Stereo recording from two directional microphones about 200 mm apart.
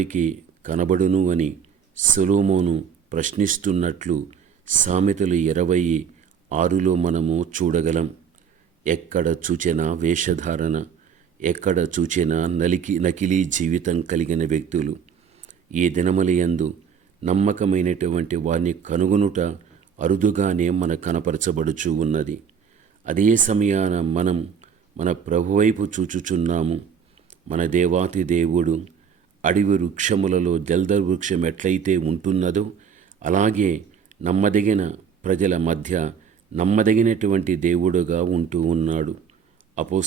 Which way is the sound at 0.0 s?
40° right (ahead or behind).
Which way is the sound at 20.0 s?
40° right (ahead or behind).